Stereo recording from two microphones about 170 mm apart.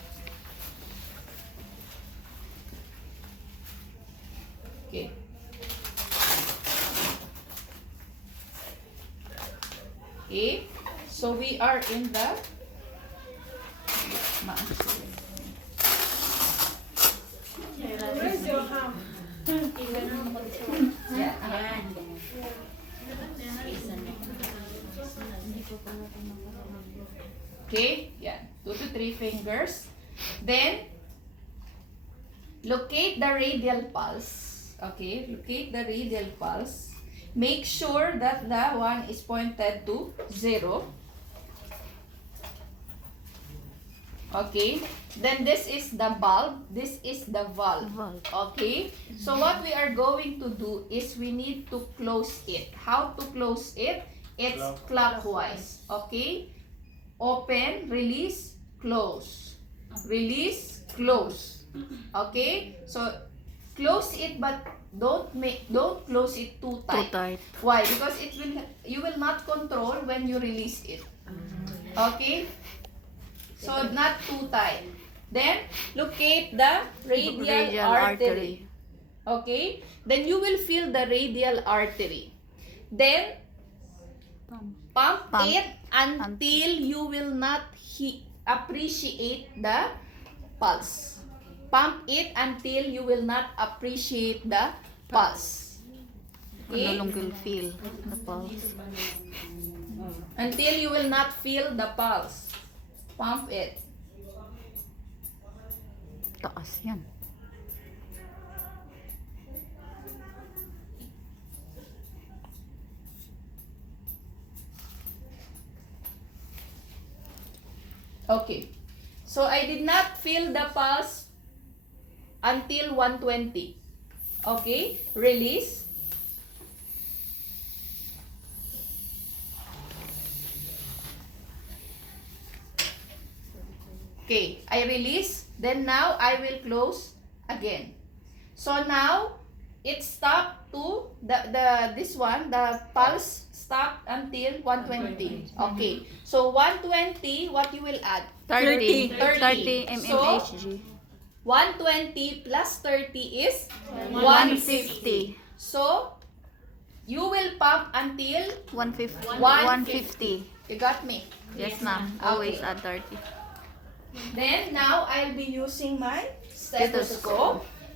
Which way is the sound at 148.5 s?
5° left (ahead or behind).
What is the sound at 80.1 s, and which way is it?
A woman's voice, 30° right (ahead or behind).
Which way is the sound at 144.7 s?
25° right (ahead or behind).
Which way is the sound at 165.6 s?
25° right (ahead or behind).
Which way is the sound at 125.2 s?
25° right (ahead or behind).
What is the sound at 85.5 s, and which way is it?
A woman's voice, 30° right (ahead or behind).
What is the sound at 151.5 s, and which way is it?
A woman's voice, 30° right (ahead or behind).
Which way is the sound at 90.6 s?
25° right (ahead or behind).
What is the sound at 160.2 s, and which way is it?
A woman's voice, 10° left (ahead or behind).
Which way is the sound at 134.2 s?
25° right (ahead or behind).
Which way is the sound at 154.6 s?
10° left (ahead or behind).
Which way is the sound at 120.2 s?
25° right (ahead or behind).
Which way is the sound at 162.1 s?
20° right (ahead or behind).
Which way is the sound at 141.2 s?
25° right (ahead or behind).